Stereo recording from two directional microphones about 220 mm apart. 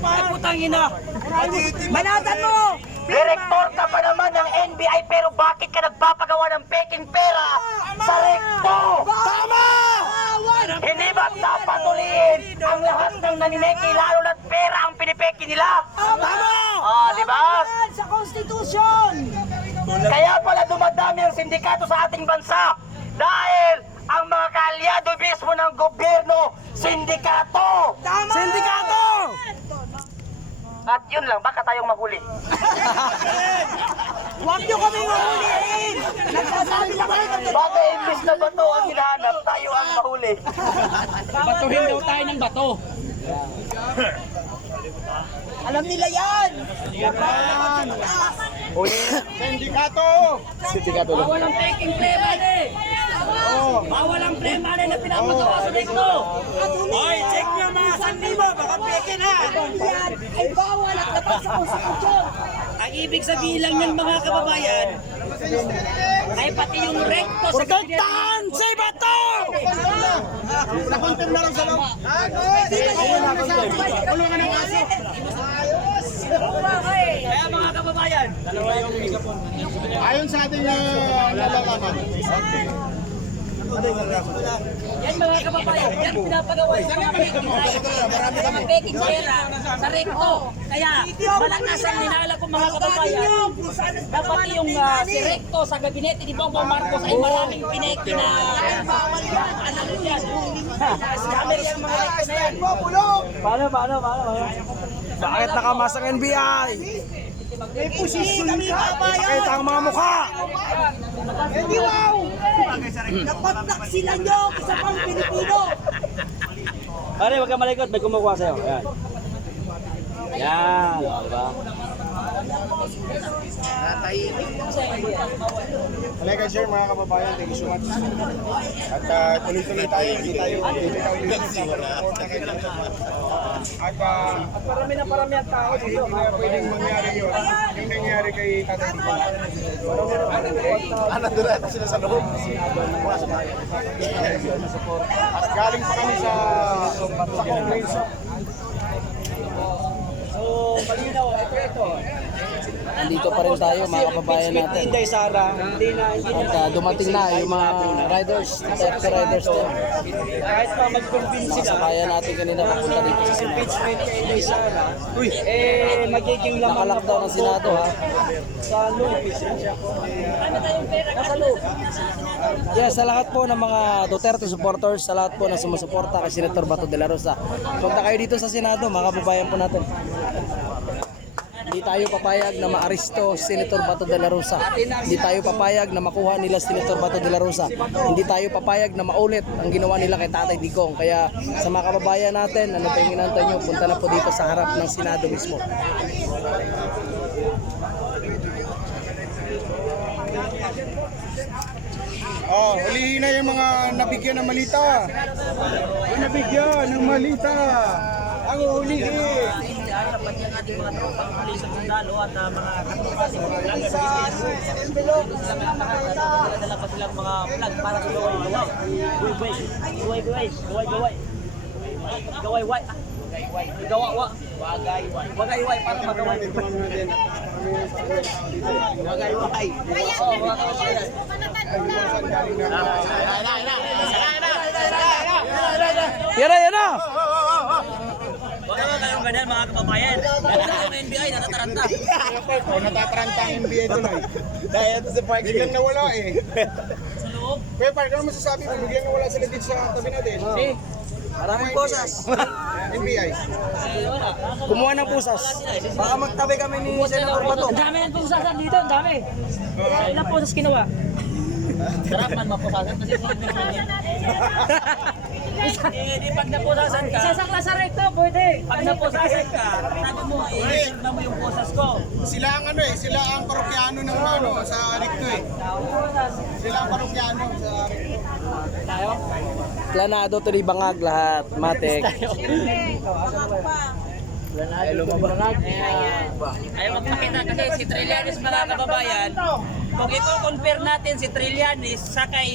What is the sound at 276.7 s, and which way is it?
Speech, 55° right (ahead or behind).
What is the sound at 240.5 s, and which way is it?
A man's voice, 30° right (ahead or behind).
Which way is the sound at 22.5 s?
10° left (ahead or behind).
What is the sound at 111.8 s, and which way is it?
A child's voice, 30° left (ahead or behind).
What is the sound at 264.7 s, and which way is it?
A man's voice, 45° right (ahead or behind).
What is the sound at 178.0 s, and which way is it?
Speech, 40° left (ahead or behind).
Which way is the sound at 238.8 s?
50° right (ahead or behind).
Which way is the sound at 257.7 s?
55° right (ahead or behind).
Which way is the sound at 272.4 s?
55° right (ahead or behind).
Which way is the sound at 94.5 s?
10° left (ahead or behind).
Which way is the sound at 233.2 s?
20° right (ahead or behind).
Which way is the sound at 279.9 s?
25° left (ahead or behind).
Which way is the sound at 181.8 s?
35° left (ahead or behind).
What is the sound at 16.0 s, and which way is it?
Speech, 20° left (ahead or behind).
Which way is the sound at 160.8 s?
55° right (ahead or behind).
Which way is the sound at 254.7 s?
35° left (ahead or behind).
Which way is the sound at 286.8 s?
50° right (ahead or behind).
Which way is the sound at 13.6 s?
10° left (ahead or behind).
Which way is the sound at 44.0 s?
10° right (ahead or behind).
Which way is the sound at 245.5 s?
55° right (ahead or behind).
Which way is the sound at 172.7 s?
25° left (ahead or behind).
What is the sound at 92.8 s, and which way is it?
Speech, 30° right (ahead or behind).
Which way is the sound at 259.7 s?
55° right (ahead or behind).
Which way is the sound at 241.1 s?
50° right (ahead or behind).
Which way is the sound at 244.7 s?
25° right (ahead or behind).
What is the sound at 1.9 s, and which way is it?
A man's voice, 5° left (ahead or behind).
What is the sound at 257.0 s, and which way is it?
Speech, 25° right (ahead or behind).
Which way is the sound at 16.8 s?
Centre (ahead or behind).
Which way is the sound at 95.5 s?
20° left (ahead or behind).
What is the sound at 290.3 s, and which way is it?
Speech, 45° right (ahead or behind).